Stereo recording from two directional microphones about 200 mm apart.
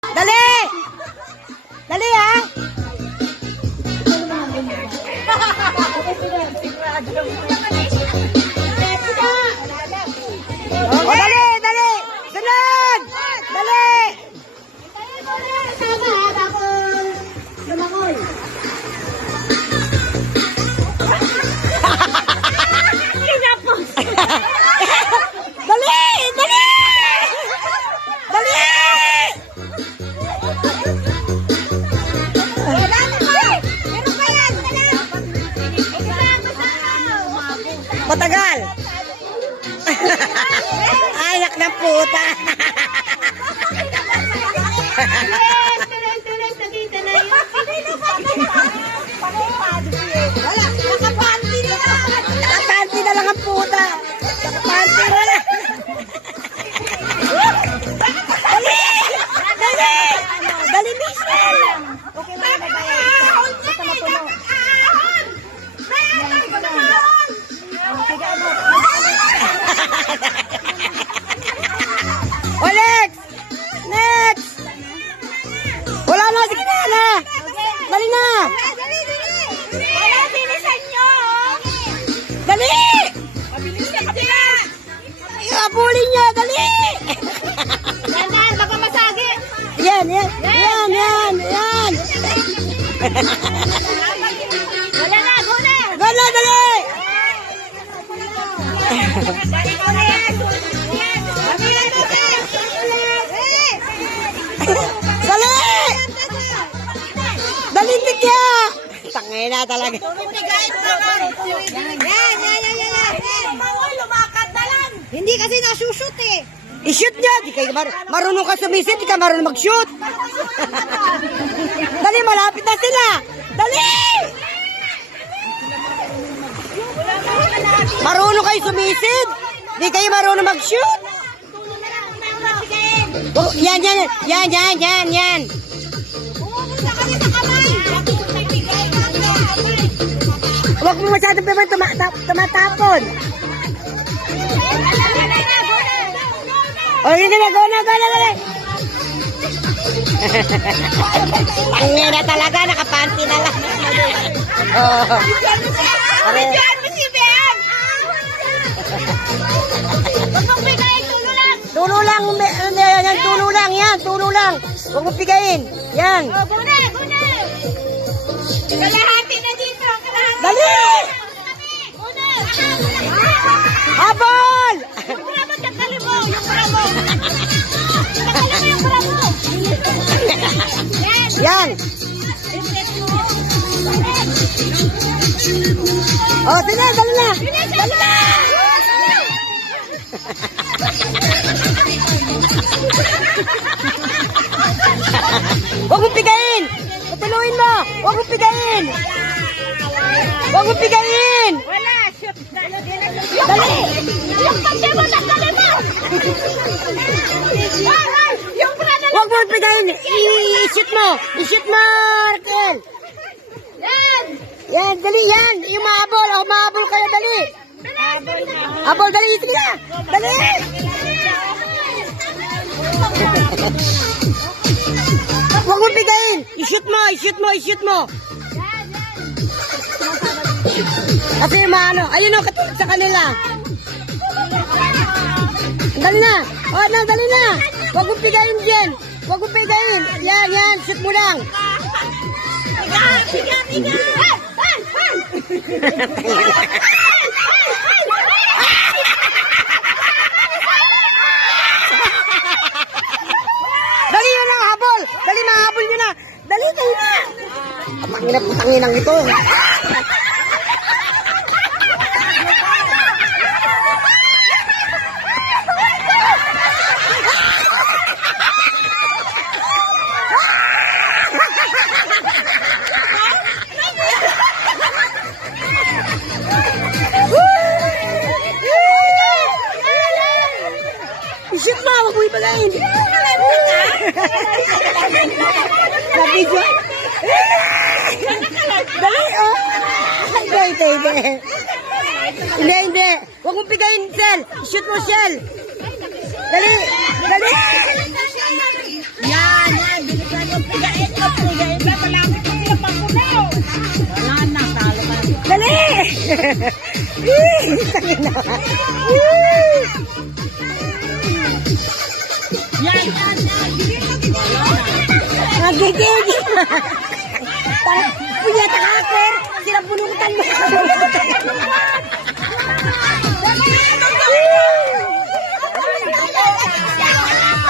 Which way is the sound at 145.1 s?
50° right (ahead or behind).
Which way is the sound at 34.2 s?
40° right (ahead or behind).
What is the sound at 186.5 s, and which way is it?
Speech, 15° right (ahead or behind).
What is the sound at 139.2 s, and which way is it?
Music, 30° left (ahead or behind).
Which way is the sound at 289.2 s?
10° right (ahead or behind).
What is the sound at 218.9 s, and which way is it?
Speech, 20° right (ahead or behind).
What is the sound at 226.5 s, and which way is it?
Speech, 30° right (ahead or behind).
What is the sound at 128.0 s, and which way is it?
Speech, centre (ahead or behind).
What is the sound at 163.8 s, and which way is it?
Music, 5° right (ahead or behind).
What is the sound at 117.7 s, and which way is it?
Speech, 5° right (ahead or behind).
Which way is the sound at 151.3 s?
5° right (ahead or behind).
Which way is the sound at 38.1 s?
Centre (ahead or behind).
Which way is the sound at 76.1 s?
5° right (ahead or behind).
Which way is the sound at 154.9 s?
10° right (ahead or behind).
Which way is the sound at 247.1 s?
25° right (ahead or behind).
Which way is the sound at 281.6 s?
20° right (ahead or behind).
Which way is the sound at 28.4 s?
Centre (ahead or behind).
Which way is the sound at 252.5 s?
5° right (ahead or behind).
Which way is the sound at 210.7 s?
20° right (ahead or behind).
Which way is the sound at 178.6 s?
30° right (ahead or behind).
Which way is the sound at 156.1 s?
40° right (ahead or behind).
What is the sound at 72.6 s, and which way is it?
Music, centre (ahead or behind).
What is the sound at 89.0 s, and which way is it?
Children playing, 30° right (ahead or behind).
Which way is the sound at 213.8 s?
50° right (ahead or behind).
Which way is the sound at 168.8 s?
40° right (ahead or behind).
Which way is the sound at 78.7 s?
20° left (ahead or behind).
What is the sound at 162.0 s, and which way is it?
Speech, 5° right (ahead or behind).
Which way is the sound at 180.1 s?
5° right (ahead or behind).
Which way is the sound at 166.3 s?
45° right (ahead or behind).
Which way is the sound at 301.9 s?
30° left (ahead or behind).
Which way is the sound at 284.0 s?
10° right (ahead or behind).